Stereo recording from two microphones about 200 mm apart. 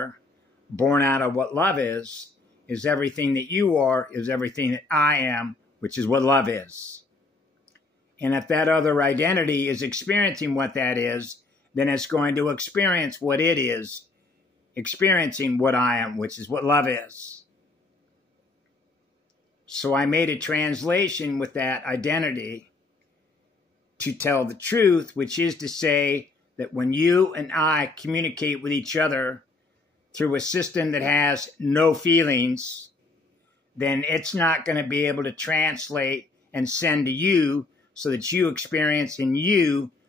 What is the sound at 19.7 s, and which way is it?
Speech, 5° left (ahead or behind).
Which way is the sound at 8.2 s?
5° left (ahead or behind).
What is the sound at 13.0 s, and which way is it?
Speech, 15° right (ahead or behind).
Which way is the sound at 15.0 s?
10° left (ahead or behind).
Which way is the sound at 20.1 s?
5° left (ahead or behind).